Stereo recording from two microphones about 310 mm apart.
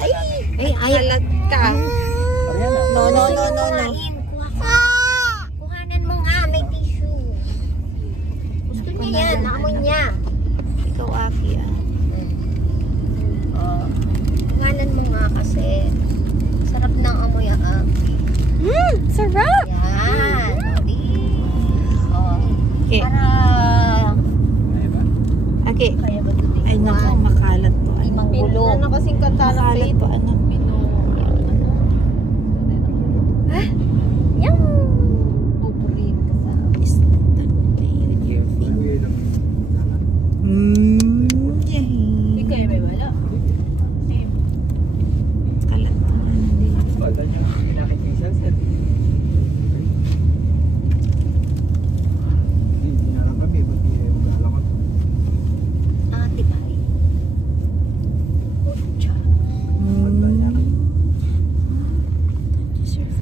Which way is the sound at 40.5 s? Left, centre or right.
Centre.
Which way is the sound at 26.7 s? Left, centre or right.
Centre.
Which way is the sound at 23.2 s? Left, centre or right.
Centre.